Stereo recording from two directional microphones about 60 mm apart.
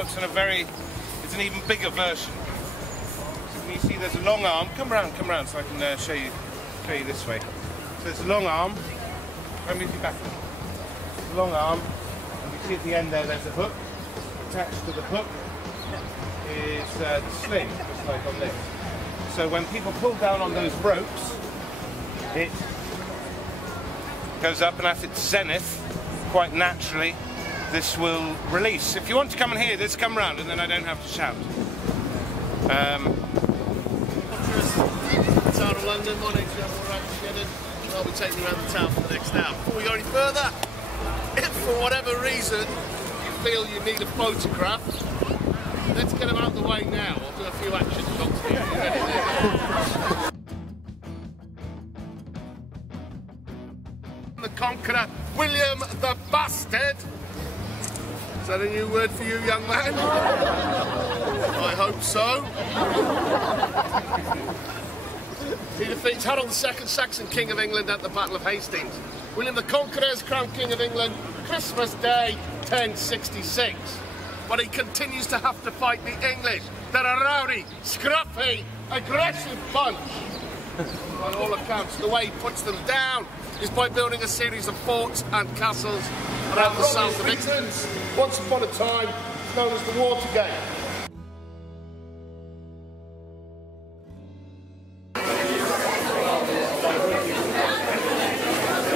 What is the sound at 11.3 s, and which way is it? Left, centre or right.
Speech, centre.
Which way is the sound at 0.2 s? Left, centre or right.
Centre.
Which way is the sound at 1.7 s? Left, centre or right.
Centre.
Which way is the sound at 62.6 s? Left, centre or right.
Centre.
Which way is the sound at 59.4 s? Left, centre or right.
Centre.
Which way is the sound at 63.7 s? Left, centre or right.
Left.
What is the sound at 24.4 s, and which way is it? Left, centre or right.
Speech, centre.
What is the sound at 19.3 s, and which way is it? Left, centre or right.
Speech, centre.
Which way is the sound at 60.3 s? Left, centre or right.
Right.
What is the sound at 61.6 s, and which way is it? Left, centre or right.
Speech, centre.